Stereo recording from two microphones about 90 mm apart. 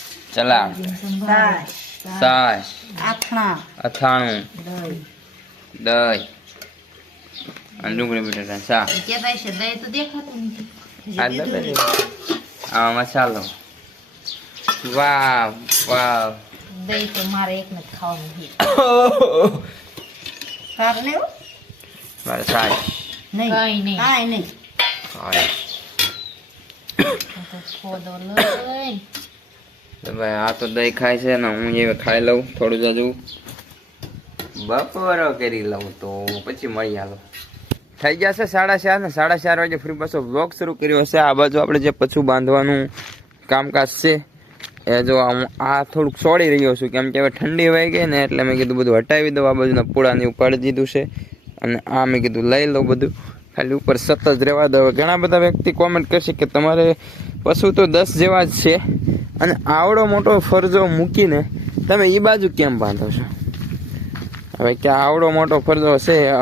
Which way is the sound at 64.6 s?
40° right (ahead or behind).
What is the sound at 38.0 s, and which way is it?
Speech, 5° right (ahead or behind).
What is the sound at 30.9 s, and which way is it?
Speech, 20° right (ahead or behind).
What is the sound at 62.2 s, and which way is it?
Speech, 65° right (ahead or behind).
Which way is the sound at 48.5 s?
5° right (ahead or behind).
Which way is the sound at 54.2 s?
30° right (ahead or behind).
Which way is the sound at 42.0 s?
25° right (ahead or behind).